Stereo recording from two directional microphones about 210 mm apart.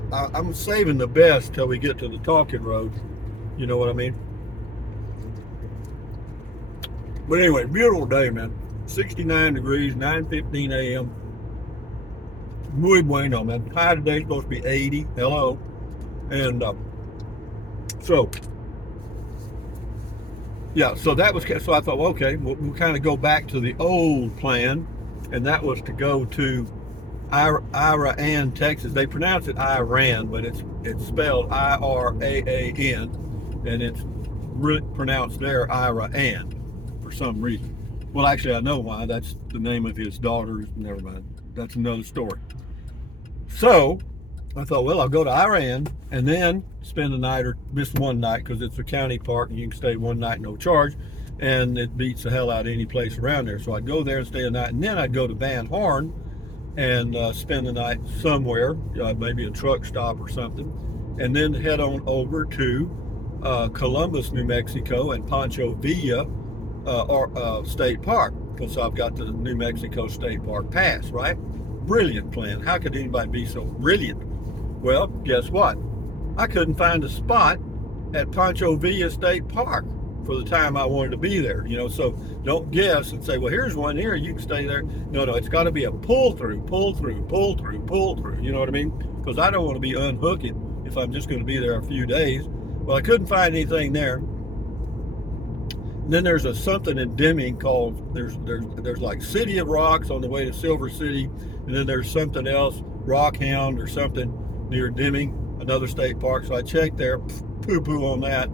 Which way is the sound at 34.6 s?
20° left (ahead or behind).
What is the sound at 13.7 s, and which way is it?
A man's voice, 15° left (ahead or behind).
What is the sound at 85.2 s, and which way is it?
Speech, 15° left (ahead or behind).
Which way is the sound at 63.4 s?
15° left (ahead or behind).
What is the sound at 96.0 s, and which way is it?
Speech, 15° left (ahead or behind).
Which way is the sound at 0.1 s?
20° left (ahead or behind).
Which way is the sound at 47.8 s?
20° left (ahead or behind).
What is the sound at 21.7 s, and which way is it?
Speech, 15° left (ahead or behind).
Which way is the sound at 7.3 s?
15° left (ahead or behind).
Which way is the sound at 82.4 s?
15° left (ahead or behind).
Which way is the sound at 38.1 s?
20° left (ahead or behind).